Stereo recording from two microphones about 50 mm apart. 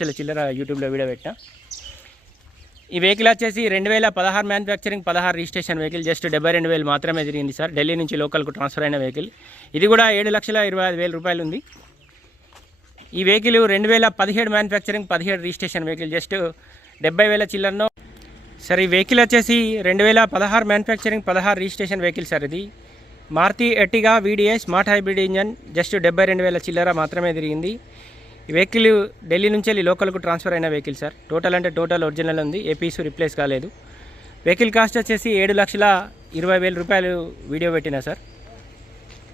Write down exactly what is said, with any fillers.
చిల్లర యూట్యూబ్లో వీడియో పెట్టా. ఈ వెహికల్ వచ్చేసి రెండు వేల పదహారు మ్యానుఫ్యాక్చరింగ్ పదహారు రిజిస్ట్రేషన్ వెహికల్. జస్ట్ డెబ్బై రెండు వేలు మాత్రమే తిరిగింది సార్. ఢిల్లీ నుంచి లోకల్కు ట్రాన్స్ఫర్ అయిన వెహికల్. ఇది కూడా ఏడు లక్షల ఇరవై ఐదు వేల రూపాయలు ఉంది. ఈ వెహికల్ రెండు వేల పదిహేడు మ్యానుఫ్యాక్చరింగ్ పదిహేడు రిజిస్ట్రేషన్ వెహికల్. జస్ట్ డెబ్బై వేల చిల్లరలో సార్. ఈ వెహికల్ వచ్చేసి రెండు వేల పదహారు మ్యానుఫ్యాక్చరింగ్ పదహారు రిజిస్ట్రేషన్ వెహికల్ సార్. ఇది Maruti Ertiga VDI smart hybrid engine. Just డెబ్బై రెండు వేల చిల్లర మాత్రమే తిరిగింది. ఈ వెహికల్ ఢిల్లీ నుంచి వెళ్ళి లోకల్కు ట్రాన్స్ఫర్ అయిన వెహికల్ సార్. టోటల్ అంటే టోటల్ ఒరిజినల్ ఉంది, ఏ పీసు రిప్లేస్ కాలేదు. వెహికల్ కాస్ట్ వచ్చేసి ఏడు లక్షల ఇరవై వేల రూపాయలు వీడియో పెట్టినా సార్.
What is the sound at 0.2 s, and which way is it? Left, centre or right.
Speech, left.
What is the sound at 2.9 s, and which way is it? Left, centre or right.
Speech, centre.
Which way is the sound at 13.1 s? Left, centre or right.
Left.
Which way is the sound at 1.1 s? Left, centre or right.
Centre.